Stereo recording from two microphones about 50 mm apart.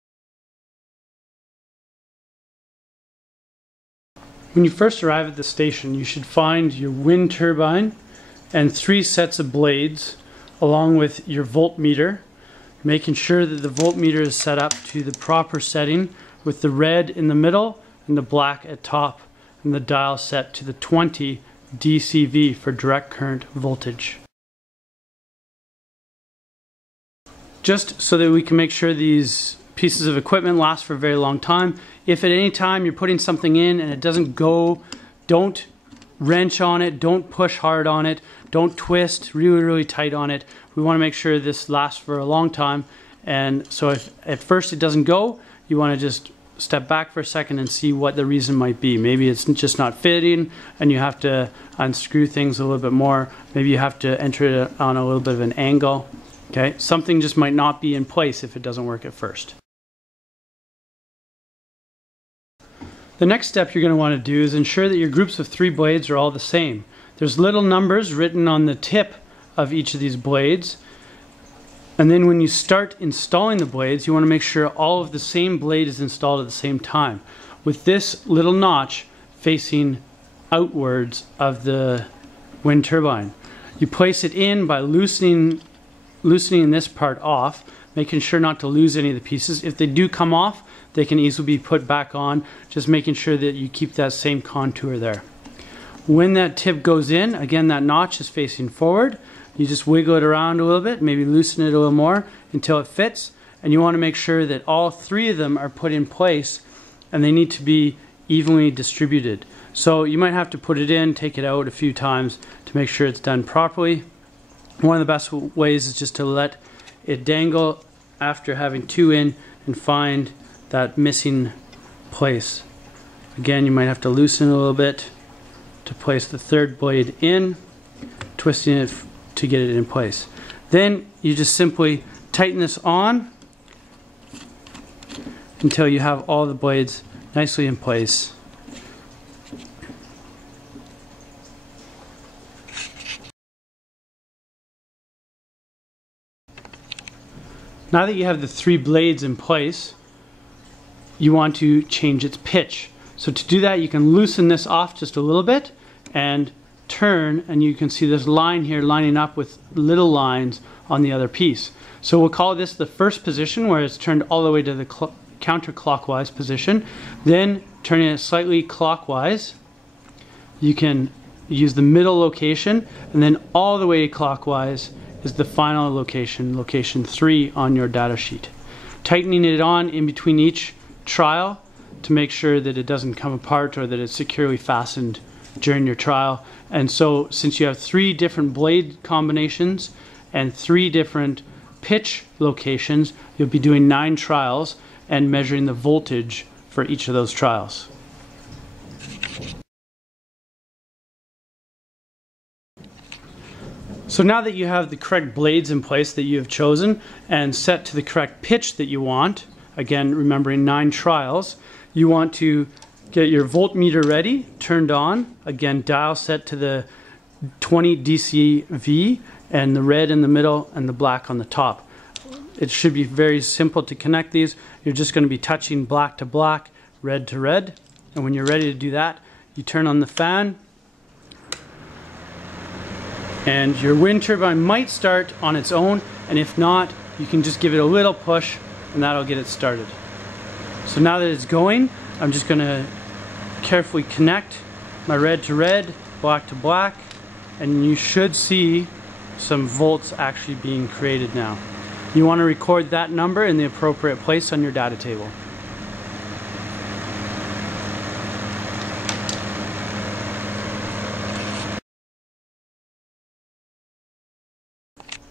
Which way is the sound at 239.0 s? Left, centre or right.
Left.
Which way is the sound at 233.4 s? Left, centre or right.
Left.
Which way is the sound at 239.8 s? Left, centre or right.
Right.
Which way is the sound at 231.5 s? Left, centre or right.
Right.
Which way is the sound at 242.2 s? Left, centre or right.
Left.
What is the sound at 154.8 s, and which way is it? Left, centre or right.
Speech, centre.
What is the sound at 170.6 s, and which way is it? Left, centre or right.
Speech, centre.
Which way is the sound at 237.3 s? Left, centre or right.
Left.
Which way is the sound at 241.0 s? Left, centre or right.
Left.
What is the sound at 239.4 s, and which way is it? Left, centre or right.
Speech, left.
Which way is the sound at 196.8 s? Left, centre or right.
Left.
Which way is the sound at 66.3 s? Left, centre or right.
Left.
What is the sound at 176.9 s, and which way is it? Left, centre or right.
A man's voice, centre.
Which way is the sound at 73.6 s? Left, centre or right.
Left.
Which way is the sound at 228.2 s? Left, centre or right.
Left.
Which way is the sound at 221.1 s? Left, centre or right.
Left.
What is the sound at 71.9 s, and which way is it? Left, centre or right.
Speech, left.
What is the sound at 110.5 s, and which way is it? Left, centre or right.
Speech, left.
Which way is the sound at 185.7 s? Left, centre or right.
Left.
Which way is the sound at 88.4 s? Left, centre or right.
Left.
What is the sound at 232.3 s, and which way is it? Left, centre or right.
Vehicle, right.